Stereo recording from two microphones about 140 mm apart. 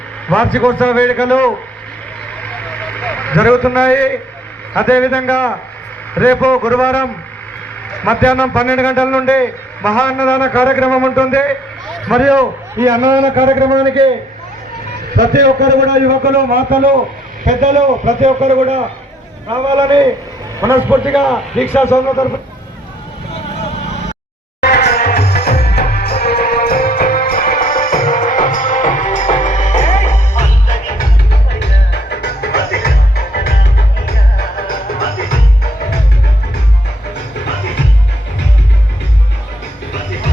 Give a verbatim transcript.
వార్షికోత్సవ వేడుకలు జరుగుతున్నాయి. అదేవిధంగా రేపు గురువారం మధ్యాహ్నం పన్నెండు గంటల నుండి మహా అన్నదాన కార్యక్రమం ఉంటుంది. మరియు ఈ అన్నదాన కార్యక్రమానికి ప్రతి ఒక్కరు కూడా యువకులు, మాతలు, పెద్దలు ప్రతి ఒక్కరు కూడా రావాలని మనస్ఫూర్తిగా దీక్షా సోదరుల తరఫు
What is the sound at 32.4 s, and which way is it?
Music, 90° left.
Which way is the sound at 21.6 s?
15° left (ahead or behind).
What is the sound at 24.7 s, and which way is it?
Music, 90° left.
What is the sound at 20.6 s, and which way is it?
A man's voice, 15° right (ahead or behind).